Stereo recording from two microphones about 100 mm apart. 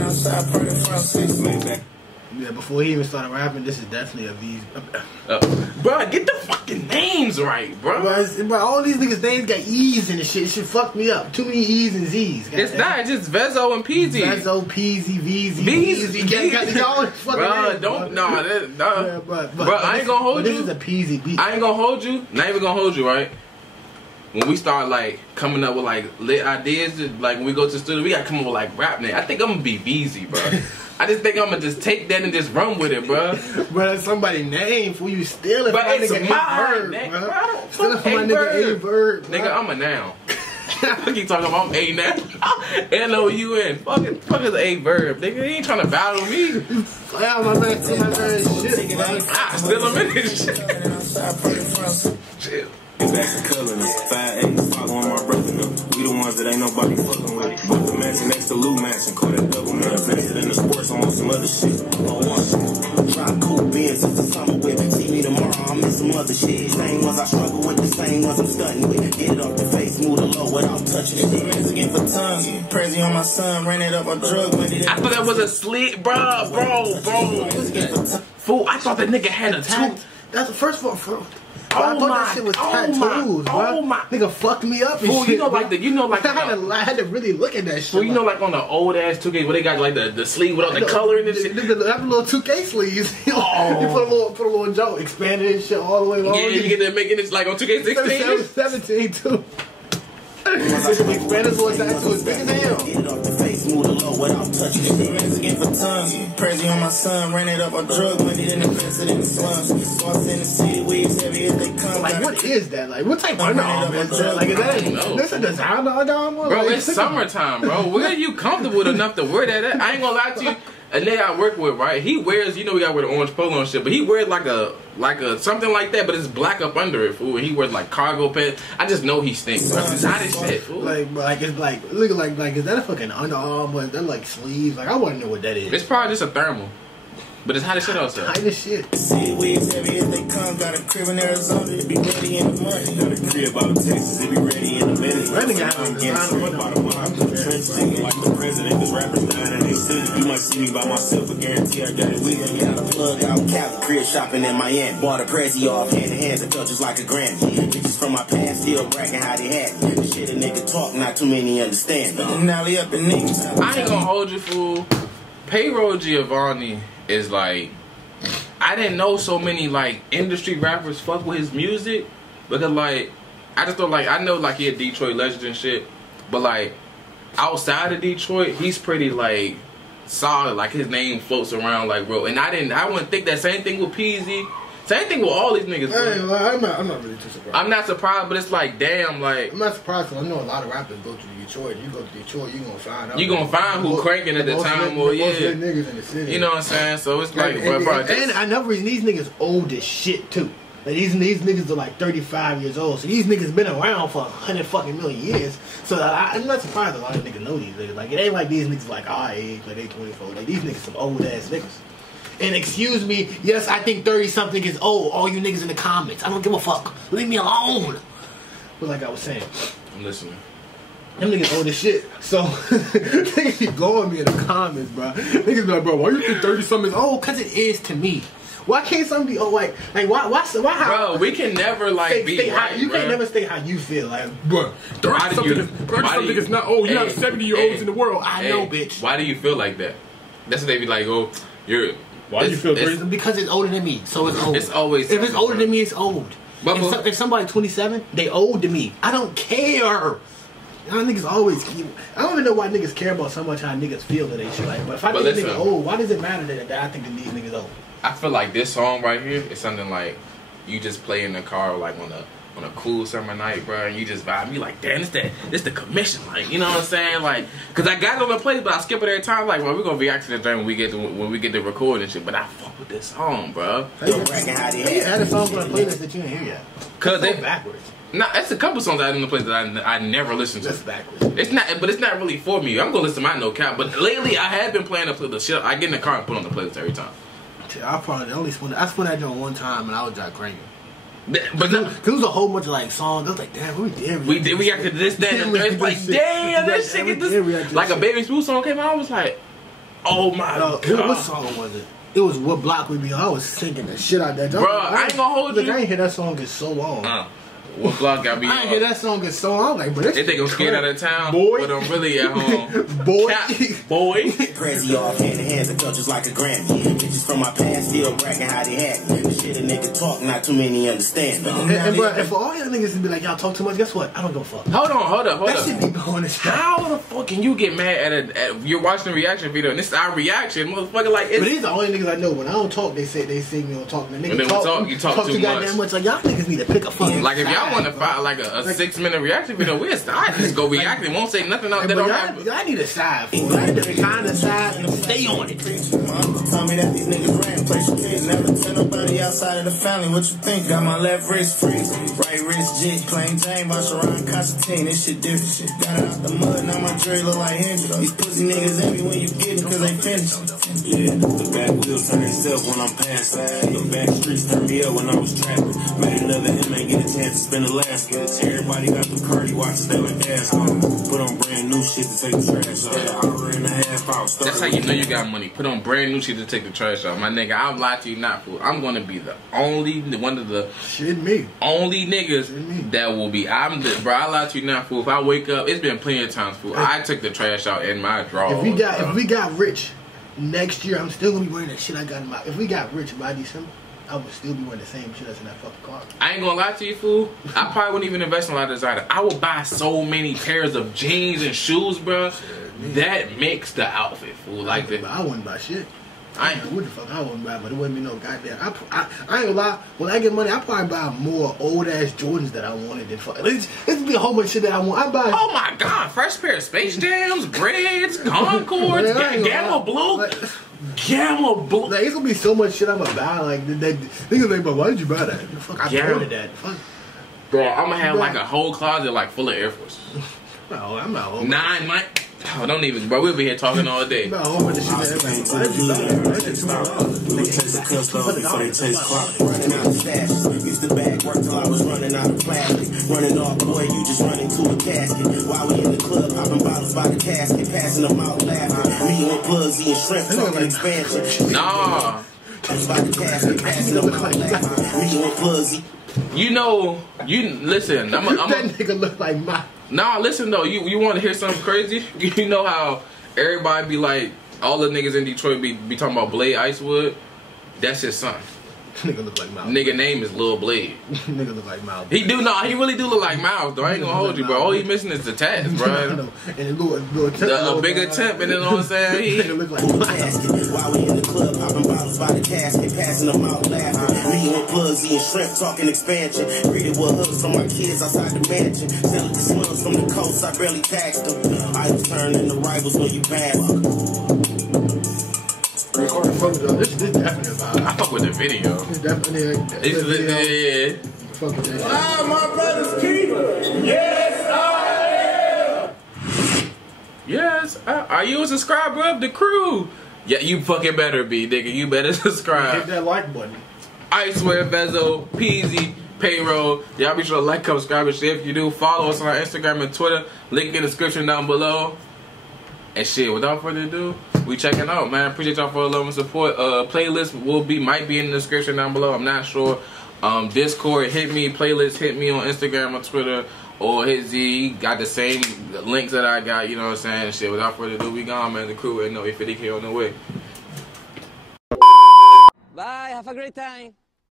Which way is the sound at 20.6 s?
10° left (ahead or behind).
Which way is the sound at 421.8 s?
15° left (ahead or behind).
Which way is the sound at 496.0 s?
25° left (ahead or behind).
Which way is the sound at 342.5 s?
15° left (ahead or behind).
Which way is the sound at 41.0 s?
5° right (ahead or behind).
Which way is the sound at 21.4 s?
10° right (ahead or behind).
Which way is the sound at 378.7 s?
15° right (ahead or behind).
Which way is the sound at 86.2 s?
15° left (ahead or behind).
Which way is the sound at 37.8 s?
15° left (ahead or behind).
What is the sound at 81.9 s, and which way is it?
Speech, 20° left (ahead or behind).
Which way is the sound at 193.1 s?
5° right (ahead or behind).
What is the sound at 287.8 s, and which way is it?
Speech, 20° left (ahead or behind).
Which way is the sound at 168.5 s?
5° right (ahead or behind).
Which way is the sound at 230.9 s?
5° right (ahead or behind).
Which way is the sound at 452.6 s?
20° left (ahead or behind).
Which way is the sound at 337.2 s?
10° right (ahead or behind).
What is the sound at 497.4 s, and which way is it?
Music, 20° left (ahead or behind).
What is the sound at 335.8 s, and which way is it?
Speech, 15° left (ahead or behind).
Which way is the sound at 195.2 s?
10° right (ahead or behind).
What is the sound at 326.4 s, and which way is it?
A man's voice, 10° right (ahead or behind).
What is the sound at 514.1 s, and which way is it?
Speech, 10° right (ahead or behind).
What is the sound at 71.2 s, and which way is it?
Speech, 20° left (ahead or behind).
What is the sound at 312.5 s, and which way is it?
Speech, 15° left (ahead or behind).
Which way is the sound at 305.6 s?
15° left (ahead or behind).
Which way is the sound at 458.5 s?
15° left (ahead or behind).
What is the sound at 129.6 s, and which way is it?
Music, 20° left (ahead or behind).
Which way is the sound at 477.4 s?
5° right (ahead or behind).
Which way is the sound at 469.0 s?
15° left (ahead or behind).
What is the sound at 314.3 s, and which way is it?
Speech, 20° left (ahead or behind).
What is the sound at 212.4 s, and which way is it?
Speech, 10° left (ahead or behind).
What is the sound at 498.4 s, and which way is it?
Speech, 10° right (ahead or behind).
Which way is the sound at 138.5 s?
15° left (ahead or behind).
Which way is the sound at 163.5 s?
10° right (ahead or behind).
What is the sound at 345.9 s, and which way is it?
Music, 20° left (ahead or behind).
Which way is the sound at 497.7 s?
10° right (ahead or behind).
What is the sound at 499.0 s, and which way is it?
Music, 20° left (ahead or behind).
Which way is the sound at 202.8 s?
15° left (ahead or behind).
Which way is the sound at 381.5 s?
15° right (ahead or behind).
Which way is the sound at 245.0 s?
15° left (ahead or behind).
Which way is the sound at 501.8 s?
25° left (ahead or behind).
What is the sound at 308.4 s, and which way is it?
Speech, 20° left (ahead or behind).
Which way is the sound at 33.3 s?
20° left (ahead or behind).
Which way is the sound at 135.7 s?
10° right (ahead or behind).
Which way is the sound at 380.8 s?
20° left (ahead or behind).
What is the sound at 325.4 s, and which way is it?
Speech, 20° left (ahead or behind).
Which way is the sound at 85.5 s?
10° right (ahead or behind).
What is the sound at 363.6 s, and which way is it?
Music, 20° left (ahead or behind).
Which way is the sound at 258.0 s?
5° right (ahead or behind).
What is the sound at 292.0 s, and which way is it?
Speech, 15° left (ahead or behind).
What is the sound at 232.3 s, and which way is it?
Speech, 10° left (ahead or behind).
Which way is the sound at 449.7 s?
20° left (ahead or behind).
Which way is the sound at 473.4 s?
10° right (ahead or behind).